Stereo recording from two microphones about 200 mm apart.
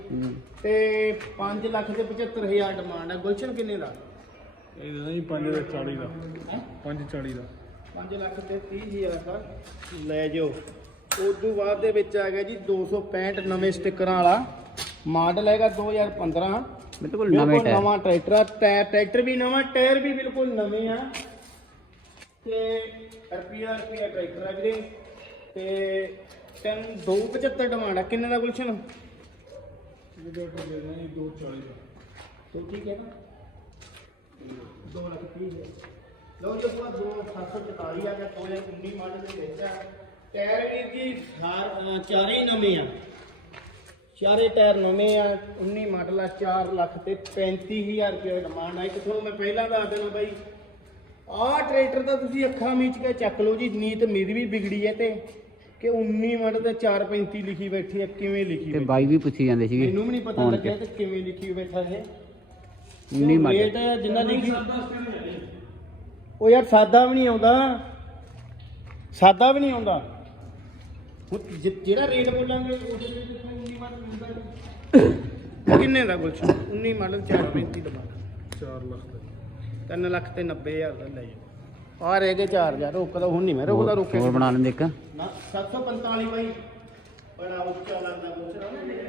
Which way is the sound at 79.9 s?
5° left (ahead or behind).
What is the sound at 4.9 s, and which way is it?
Speech, 20° left (ahead or behind).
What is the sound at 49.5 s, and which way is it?
A man's voice, 35° left (ahead or behind).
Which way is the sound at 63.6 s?
45° left (ahead or behind).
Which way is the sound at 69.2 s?
35° left (ahead or behind).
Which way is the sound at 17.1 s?
5° left (ahead or behind).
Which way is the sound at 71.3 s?
5° right (ahead or behind).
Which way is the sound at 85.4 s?
15° right (ahead or behind).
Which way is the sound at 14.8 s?
30° left (ahead or behind).